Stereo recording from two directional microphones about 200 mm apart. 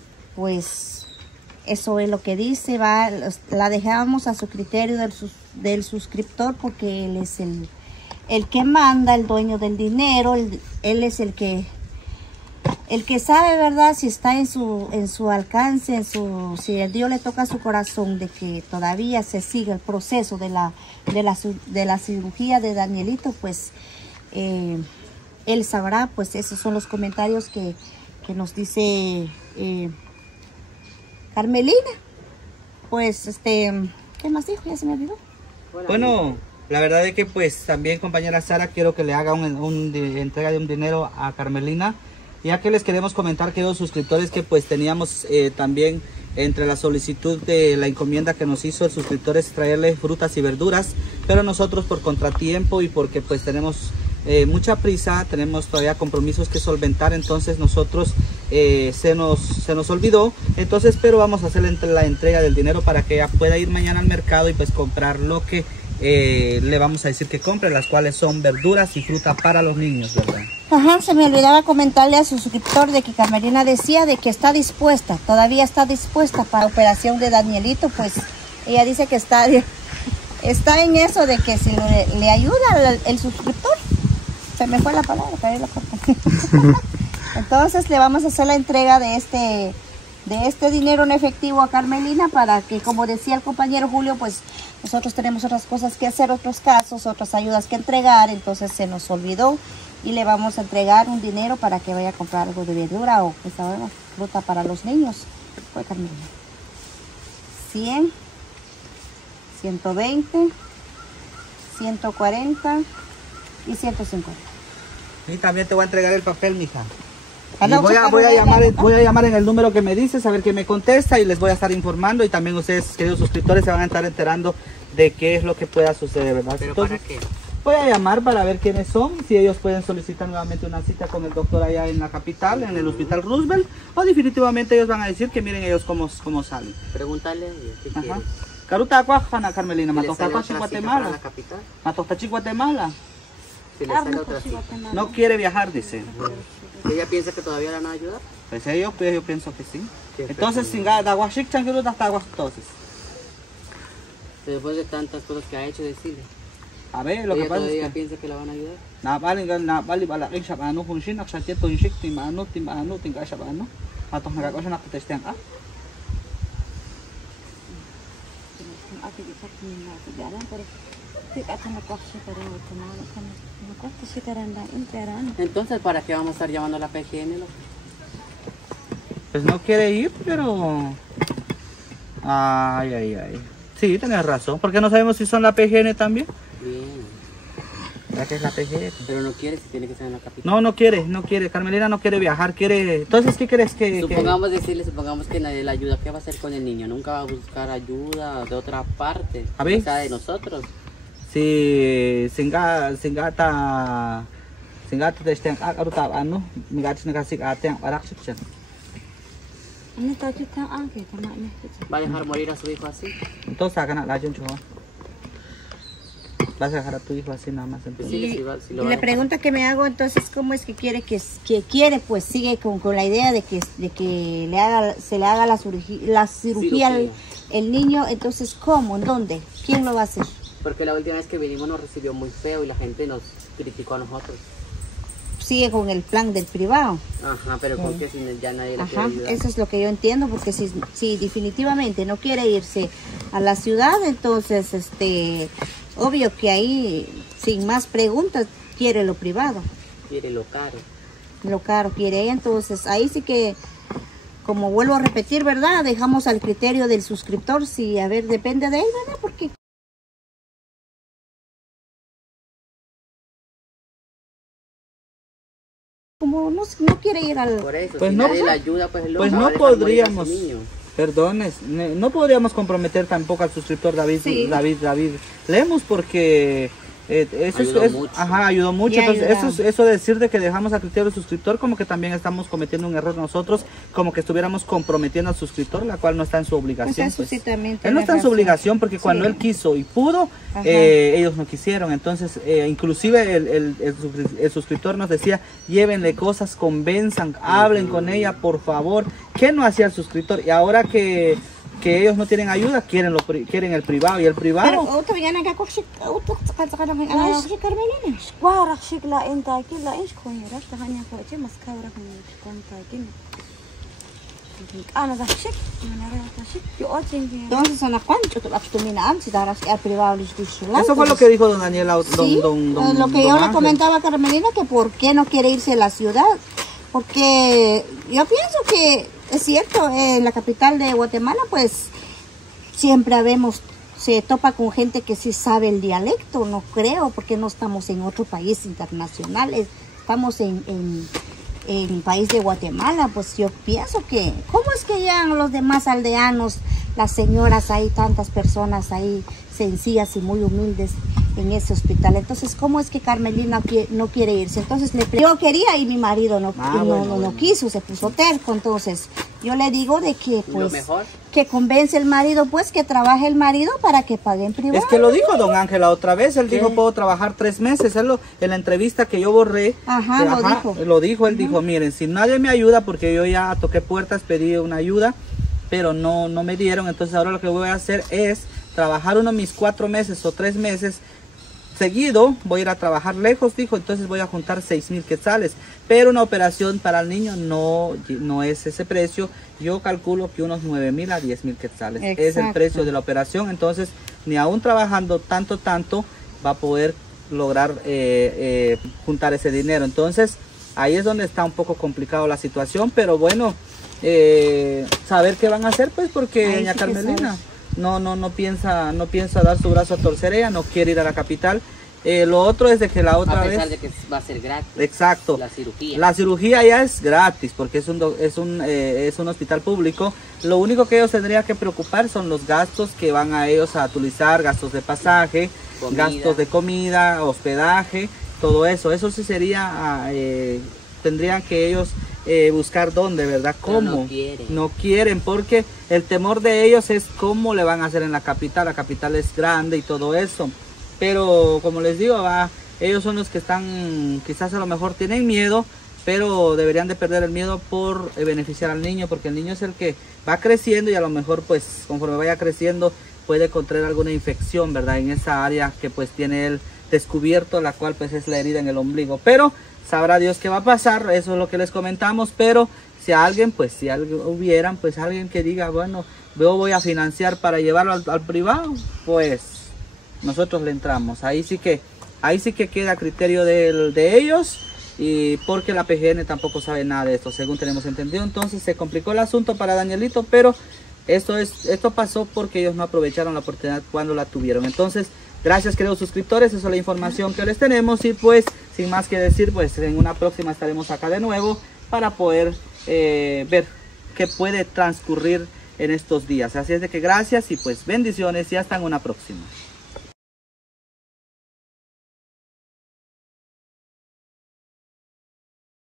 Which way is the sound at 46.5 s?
25° right (ahead or behind).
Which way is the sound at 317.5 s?
30° right (ahead or behind).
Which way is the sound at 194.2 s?
20° left (ahead or behind).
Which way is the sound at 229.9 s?
20° right (ahead or behind).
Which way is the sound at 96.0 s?
20° right (ahead or behind).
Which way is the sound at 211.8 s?
40° right (ahead or behind).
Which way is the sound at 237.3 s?
25° left (ahead or behind).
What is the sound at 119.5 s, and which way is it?
A man's voice, centre (ahead or behind).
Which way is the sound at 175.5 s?
20° left (ahead or behind).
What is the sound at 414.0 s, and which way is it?
Speech, 20° left (ahead or behind).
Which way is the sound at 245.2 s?
20° right (ahead or behind).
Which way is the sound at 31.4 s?
20° right (ahead or behind).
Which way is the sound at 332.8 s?
15° right (ahead or behind).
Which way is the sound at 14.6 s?
20° right (ahead or behind).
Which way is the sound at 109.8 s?
15° right (ahead or behind).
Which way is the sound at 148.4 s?
Centre (ahead or behind).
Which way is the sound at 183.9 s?
Centre (ahead or behind).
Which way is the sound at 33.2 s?
20° right (ahead or behind).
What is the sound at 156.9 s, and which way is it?
Speech, centre (ahead or behind).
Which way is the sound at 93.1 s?
20° right (ahead or behind).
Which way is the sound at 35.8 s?
55° right (ahead or behind).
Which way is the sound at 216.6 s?
Centre (ahead or behind).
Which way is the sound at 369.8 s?
20° right (ahead or behind).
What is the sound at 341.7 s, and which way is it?
Speech, 15° right (ahead or behind).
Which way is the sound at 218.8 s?
45° right (ahead or behind).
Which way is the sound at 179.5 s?
Centre (ahead or behind).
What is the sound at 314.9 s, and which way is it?
Speech, 10° right (ahead or behind).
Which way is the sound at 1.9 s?
20° right (ahead or behind).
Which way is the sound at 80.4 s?
20° right (ahead or behind).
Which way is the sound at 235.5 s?
25° right (ahead or behind).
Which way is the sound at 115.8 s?
55° right (ahead or behind).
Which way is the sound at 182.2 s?
Centre (ahead or behind).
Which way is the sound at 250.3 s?
30° left (ahead or behind).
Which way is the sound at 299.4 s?
Centre (ahead or behind).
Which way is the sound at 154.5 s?
25° left (ahead or behind).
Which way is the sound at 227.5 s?
20° right (ahead or behind).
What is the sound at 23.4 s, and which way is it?
Speech, centre (ahead or behind).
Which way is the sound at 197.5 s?
25° left (ahead or behind).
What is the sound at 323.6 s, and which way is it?
Speech, 20° right (ahead or behind).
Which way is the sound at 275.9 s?
Centre (ahead or behind).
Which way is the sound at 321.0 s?
Centre (ahead or behind).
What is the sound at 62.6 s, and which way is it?
Speech, 35° right (ahead or behind).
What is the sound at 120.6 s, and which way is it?
Speech, 20° left (ahead or behind).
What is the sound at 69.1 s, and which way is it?
Speech, 55° right (ahead or behind).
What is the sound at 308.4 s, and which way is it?
Speech, 15° right (ahead or behind).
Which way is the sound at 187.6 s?
15° right (ahead or behind).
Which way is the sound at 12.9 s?
20° right (ahead or behind).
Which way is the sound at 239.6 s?
25° right (ahead or behind).